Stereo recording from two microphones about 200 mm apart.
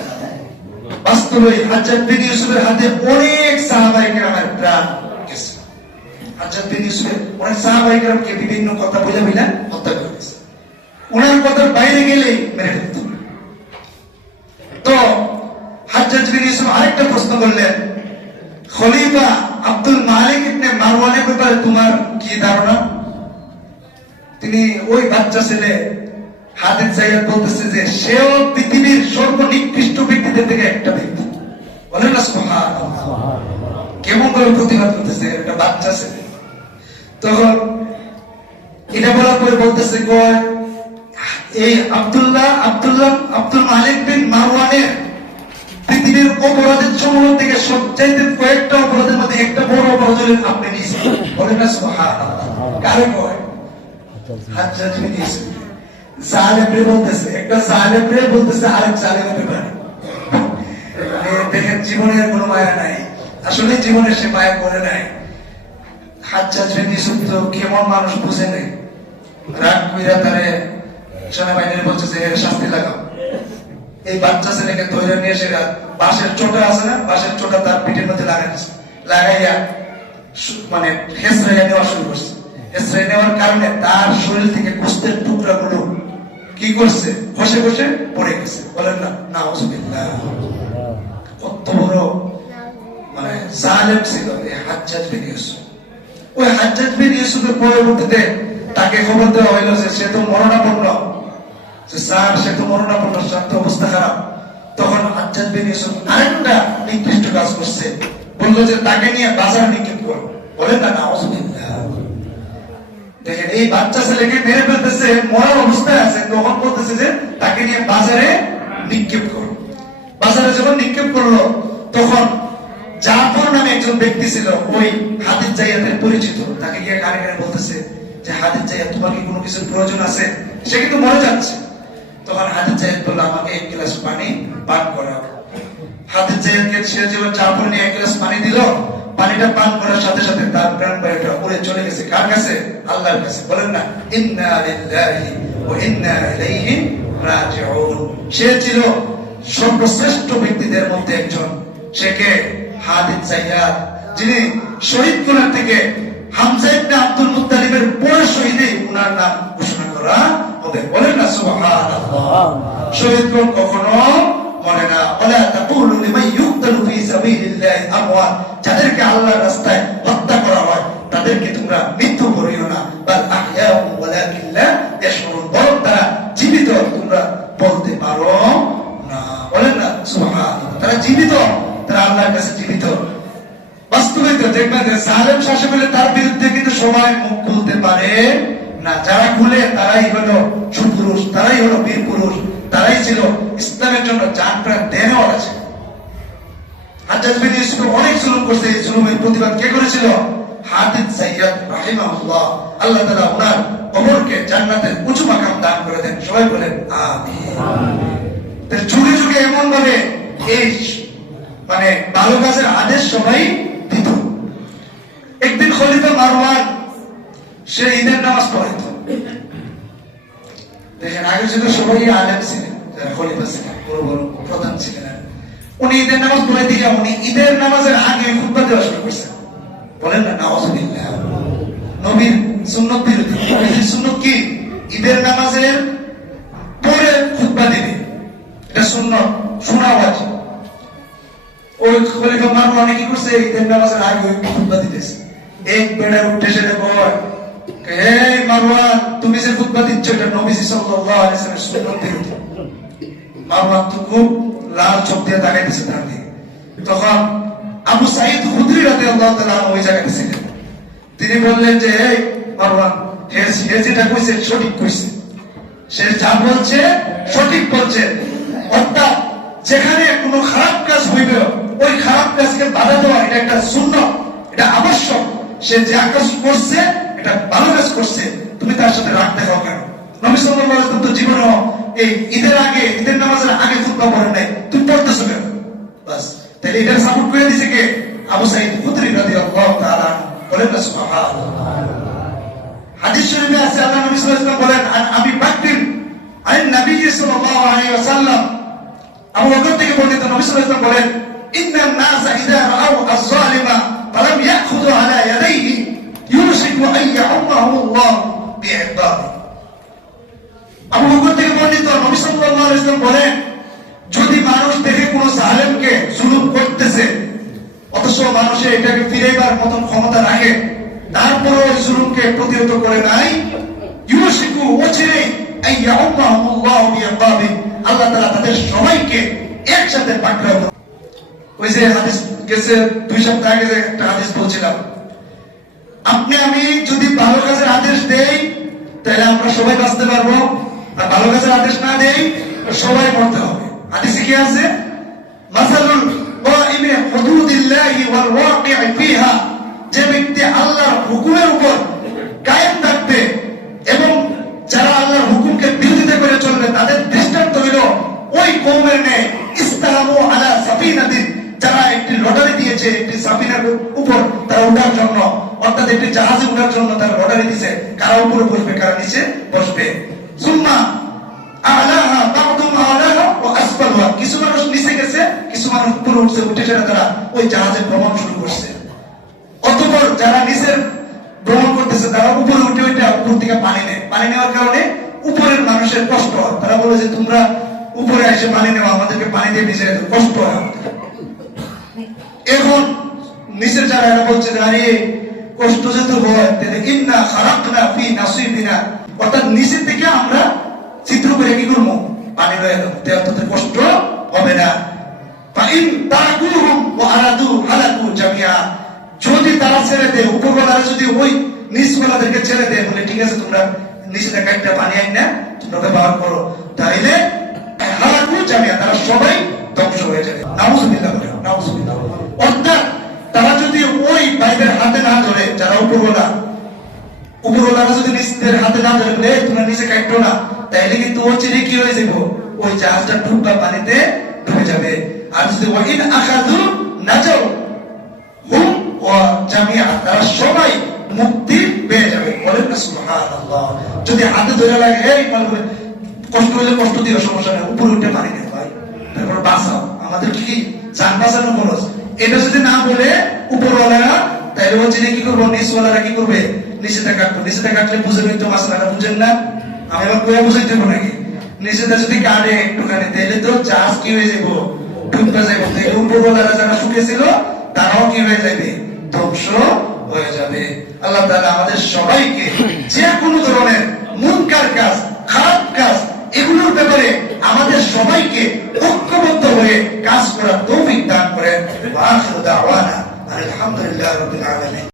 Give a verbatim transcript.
বাস্তবে হাজ্জাজ বিন ইউসুফের হাতে অনেক সাহাবায়ে কেরামের প্রাণ গেছে। হাজ্জাজ বিন ইউসুফের অনেক সাহাবায়ে কেরামকে বিভিন্ন কথা বলে বলে হত্যা করে দিয়েছে। ওনার কথার বাইরে গেলে মেরে ফেলত। তো হাজ্জাজ বিন ইউসুফ আরেকটা প্রশ্ন করলেন, খলিফা আব্দুল মালিক ইবনে মারওয়ানের ব্যাপারে তোমার কি ধারণা? তিনি ওই বাচ্চা ছেলে হাদিস জাইয়াদ বলতেছে যে সেও পৃথিবীর সর্বনিকৃষ্ট ব্যক্তিদের থেকে একটা ব্যক্তি। বলেন না সুবহানাল্লাহ। কেমন করে প্রতিবাদ করতেছে একটা বাচ্চা ছেলে। তখন এটা বলার পরে বলতেছে কয় এই আব্দুল্লাহ আব্দুল্লাহ আব্দুল মালিক বিন মারওয়ানের পৃথিবীর অপরাধের সমূহ থেকে সবচাইতে কয়েকটা অপরাধের মধ্যে একটা বড় অপরাধ হলেন আপনি নিজে। বলেন না সুবহানাল্লাহ। কারে কয়? হাজ্জাজ বিন ইউসুফ। জালেমরে বলতেছে, একটা জালেমরে বলতেছে আরেক জালেমের ব্যাপারে। দেখেন জীবনের কোনো মায়া নাই, আসলে জীবনে সে মায়া করে নাই। হাজ্জাজ বিন ইউসুফ তো কেমন মানুষ বুঝে নেই। রাগ কইরা তারে সেনাবাহিনীর বলছে যে এর শাস্তি লাগাও। এই বাচ্চা ছেলেকে ধরে নিয়ে এসে বাঁশের চোটা আছে না, বাঁশের চোটা তার পিঠের মধ্যে লাগাইছে, লাগাইয়া মানে হেসরাইয়া নেওয়া শুরু করছে। হেসরাই নেওয়ার কারণে তার শরীর থেকে গোশতের টুকরা গুলো কি করছে, বসে বসে পড়ে গেছে। বলেন না নাউজুবিল্লাহ। কত বড় মানে জালেম ছিল এই হাজ্জাজ বিন ইউসুফ। ওই হাজ্জাজ বিন ইউসুফের পরবর্তীতে তাকে খবর দেওয়া হইল যে সে তো মরণাপন্ন, যে স্যার সে তো মরণাপন্ন, স্বাস্থ্য অবস্থা খারাপ। তখন হাজ্জাজ বিন ইউসুফ আরেকটা নিকৃষ্ট কাজ করছে, বললো যে তাকে নিয়ে বাজার নিক্ষেপ করো। বলেন না নাউজুবিল্লাহ। দেখেন এই বাচ্চা ছেলেকে মেরে ফেলতেছে, মরার অবস্থায় আছে, তখন বলতেছে যে তাকে নিয়ে বাজারে নিক্ষেপ করো। বাজারে যখন নিক্ষেপ করলো তখন জাফর নামে একজন ব্যক্তি ছিল, ওই হাদিস জাইয়াদের পরিচিত, তাকে গিয়ে কানে কানে বলতেছে যে হাদিস জাইয়াদ তোমার কি কোনো কিছুর প্রয়োজন আছে? সে কিন্তু মরে যাচ্ছে। তখন হাদিস জাইয়াদ বলল আমাকে এক গ্লাস পানি পান করাও। হাদিস জাইয়াদকে সে যখন জাফর নিয়ে এক গ্লাস পানি দিল, পানিটা পান করার সাথে সাথে তার প্রাণ বায়ুটা উড়ে চলে গেছে। কার কাছে? আল্লাহর কাছে। বলেন না ইন্না লিল্লাহি ওয়া ইন্না ইলাইহি রাজিউন। সে ছিল সর্বশ্রেষ্ঠ ব্যক্তিদের মধ্যে একজন। সে কে? হাদিস জাইয়াদ, যিনি শহীদ গুনার থেকে হামজা ইবনে আব্দুল মুত্তালিবের পরে শহীদে উনার নাম ঘোষণা করা হবে। বলেন না সুবহানাল্লাহ। শহীদগণ কখনো মরে না। ওয়ালা তাকুলু লিমান ইউকতালু ফি সাবিলিল্লাহি আমওয়াত। যাদেরকে আল্লাহর রাস্তায় হত্যা করা হয় তাদেরকে তোমরা মৃত্যু করিও না। বাল আহয়াউ ওয়ালাকিন লা ইয়াশউরুন। বরং তারা জীবিত, তোমরা বলতে পারো না। বলেন না সুবহানাল্লাহ। তারা জীবিত, তারা আল্লাহর কাছে জীবিত। বাস্তবে তো দেখবেন যে জালেম শাসক হলে তার বিরুদ্ধে কিন্তু সবাই মুখ খুলতে পারে না। যারা খুলে তারাই হলো সুপুরুষ, তারাই হলো বীর পুরুষ, তারাই ছিল ইসলামের জন্য জান প্রাণ দেওয়ার আছে। হাজ্জাজ বিন ইউসুফ অনেক জুলুম করছে। এই জুলুমের প্রতিবাদ কে করেছিল? হাদিস জাইয়াদ রাহিমাহুল্লাহ। আল্লাহ তাআলা ওনার কবরকে জান্নাতের উঁচু মাকাম দান করে দেন। সবাই বলেন আমিন। তাই যুগে যুগে এমন ভাবে এই মানে ভালো কাজের আদেশ সবাই দিত। একদিন খলিফা মারওয়ান সে ঈদের নামাজ পড়াইত। দেখেন আগে যুগে সবাই আলেম ছিলেন, যারা খলিফা ছিলেন, বড় বড় প্রধান ছিলেন। উনি ঈদের নামাজ পড়াইতে গিয়ে উনি ঈদের নামাজের আগে খুতবা দেওয়া শুরু করছেন। বলেন না নাউজুবিল্লাহ। নবীর সুন্নাত বিরোধী। নবীর সুন্নাত কি? ঈদের নামাজের পরে খুতবা দিবে, এটা সুন্নাত, শোনা ওয়াজিব। ওই খলিফা মারওয়ান কি করছে? ঈদের নামাজের আগে খুতবা দিতেছে। এক বেড়া উঠে সেটা বয়, এই মারওয়ান তুমি যে খুতবা দিচ্ছ এটা নবীজি সাল্লাল্লাহু আলাইহি ওয়াসাল্লামের সুন্নাত বিরোধী। মারওয়ান তো খুব লাল চোখ দিয়ে তাকাইতেছে তার দিকে। তখন আবু সাঈদ খুদরি রাদিয়াল্লাহু তাআলা ওই জায়গাতে ছিলেন। তিনি বললেন যে এই মারওয়ান সে যেটা কইছে সঠিক কইছে, সে যা বলছে সঠিক বলছে। অর্থাৎ যেখানে কোনো খারাপ কাজ হইবে ওই খারাপ কাজকে বাধা দেওয়া এটা একটা সুন্নাত, এটা আবশ্যক। সে যে কাজ করছে এটা ভালো কাজ করছে, তুমি তার সাথে রাগ দেখাও কেন? নবী সাল্লাল্লাহু আলাইহি ওয়াসাল্লাম তো জীবনে এই ঈদের আগে ঈদের নামাজের আগে খুতবা পড়েন নাই, তুমি পড়তেছো কেন? বাস তাহলে এটার সাপোর্ট করে দিছে কে? আবু সাঈদ খুদরি রাদিয়াল্লাহু তাআলা বলেন না সুবহানাল্লাহ। হাদিস শরীফে আছে আল্লাহ নবী সাল্লাল্লাহু আলাইহি ওয়াসাল্লাম বলেন আবি বকর আন নবী সাল্লাল্লাহু আলাইহি ওয়াসাল্লাম, আবু বকর থেকে বর্ণিত নবী সাল্লাল্লাহু আলাইহি ওয়াসাল্লাম বলেন ইন্নান নাস ইযা রাআউ আয-যালিমা ফালাম ইয়াখুযু আলা ইয়াদাইহি ইউশিকু আন ইয়াউমাহু আল্লাহ বিইবাদি। আবু বকর থেকে বর্ণিত নবী সাল্লাল্লাহু আলাইহি ওয়াসাল্লাম বলেন যদি মানুষ দেখে কোন জালেমকে জুলুম করতেছে অথচ মানুষে এটাকে ফিরাইবার মতন ক্ষমতা রাখে, তারপরে ওই জুলুমকে প্রতিহত করে নাই, ইউশিকু ওচিরেই আন ইয়াউমাহু আল্লাহ বিইবাদি, আল্লাহ তাআলা তাদের সবাইকে একসাথে পাকড়াও। ওই যে হাদিস গেছে দুই সপ্তাহ আগে যে একটা হাদিস বলছিলাম, আপনি আমি যদি ভালো কাজের আদেশ দেই তাহলে আমরা সবাই বাঁচতে পারবো, আর ভালো কাজের আদেশ না দেই সবাই মরতে হবে। হাদিসে কি আছে? মাসালুল কাইমি হুদুদিল্লাহি ওয়াল ওয়াকিউ ফিহা, যে ব্যক্তি আল্লাহর হুকুমের উপর কায়েম থাকবে এবং যারা আল্লাহর হুকুমকে বিরোধিতা করে চলবে তাদের দৃষ্টান্ত হইল ওই কওমের ন্যায় ইসতাহামু আলা সাফিনাতিন, যারা একটি লটারি দিয়েছে একটি সাফিনার উপর তারা ওঠার জন্য, অর্থাৎ একটি জাহাজে ওঠার জন্য তারা লটারি দিয়েছে কারা উপরে বসবে কারা নিচে বসবে। সুম্মা আলাহা বা'দুম আলাহা ওয়া আসফালহা, কিছু মানুষ নিচে গেছে কিছু মানুষ উপরে উঠছে, উঠে সেটা তারা ওই জাহাজে ভ্রমণ শুরু করছে। অতঃপর যারা নিচের ভ্রমণ করতেছে তারা উপরে উঠে উঠে উপর থেকে পানি নেয়, পানি নেওয়ার কারণে উপরের মানুষের কষ্ট হয়, তারা বলে যে তোমরা উপরে এসে পানি নেওয়া, আমাদেরকে পানি দিয়ে ভিজে কষ্ট হয়। এখন নিচের যারা এরা বলছে আরে কষ্ট যেহেতু হয় তাহলে ইন্না খালাকনা ফি নাসিবিনা, অর্থাৎ নিচের থেকে আমরা চিত্র করে কি করবো পানি লয়ে দেবো, তাদের কষ্ট হবে না। ফাইন তাকুহুম ওয়া আরাদু হালাকু জামিআ, যদি তারা ছেড়ে দেয় উপরওয়ালারা যদি ওই নিচওয়ালাদেরকে ছেড়ে দেয় বলে ঠিক আছে তোমরা নিচে থেকে একটা পানি আইন না তোমরা ব্যবহার করো, তাইলে হালাকু জামিআ, তারা সবাই ধ্বংস হয়ে যাবে। নাউযুবিল্লাহ নাউযুবিল্লাহ। অর্থাৎ তারা যদি ওই বাইরের হাতে না ধরে, যারা উপরওয়ালা উপরওয়ালারা যদি নিচের হাতে না ধরে বলে তোমরা নিচে কাটতো না, তাইলে কিন্তু ও চিরে কি হয়ে যাবে, ওই জাহাজটা ডুববা পানিতে ডুবে যাবে। আর যদি ওয়াইন আখাযু নাজাউ হুম ওয়া জামিআ, তারা সবাই মুক্তি পেয়ে যাবে। বলেন না সুবহানাল্লাহ। যদি হাতে ধরে লাগে এই কষ্ট হলে কষ্ট দিও, সমস্যা নেই, উপরে উঠে পানি নেই ভাই, তারপর বাঁচাও, আমাদের কি জান বাঁচানো খরচ, এটা যদি না বলে উপরওয়ালারা তাইলে ও চিনে কি করবো, নিচওয়ালারা কি করবে, নিচেটা কাটবো। নিচেটা কাটলে বুঝবেন তো মাসলাটা, বুঝেন না? আমি আবার কোয়া বুঝাইতে পারবো নাকি? নিচেটা যদি কাটে একটুখানি তাইলে তো জাহাজ কি হয়ে যাবো, ডুবতে যাবো। তাইলে উপরওয়ালারা যারা শুকেছিল তারাও কি হয়ে যাবে, ধ্বংস হয়ে যাবে। আল্লাহ তাআলা আমাদের সবাইকে যে কোনো ধরনের মুনকার কাজ, খারাপ কাজ, এগুলোর ব্যাপারে আমাদের সবাইকে ঐক্যবদ্ধ হয়ে কাজ করার তৌফিক দান করেন। ওয়া আখিরু দাওয়ানা আলহামদুলিল্লাহি রাব্বিল আলামিন।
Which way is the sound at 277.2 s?
60° left (ahead or behind).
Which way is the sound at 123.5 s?
60° left (ahead or behind).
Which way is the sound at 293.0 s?
60° left (ahead or behind).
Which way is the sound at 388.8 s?
60° left (ahead or behind).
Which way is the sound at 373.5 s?
60° left (ahead or behind).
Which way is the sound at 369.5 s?
60° left (ahead or behind).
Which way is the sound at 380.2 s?
60° left (ahead or behind).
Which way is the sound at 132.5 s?
60° left (ahead or behind).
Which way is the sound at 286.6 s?
60° left (ahead or behind).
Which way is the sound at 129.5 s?
60° left (ahead or behind).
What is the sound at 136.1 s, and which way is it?
Speech, 60° left (ahead or behind).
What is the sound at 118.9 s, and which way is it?
Speech, 60° left (ahead or behind).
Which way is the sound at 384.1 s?
60° left (ahead or behind).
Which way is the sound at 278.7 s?
60° left (ahead or behind).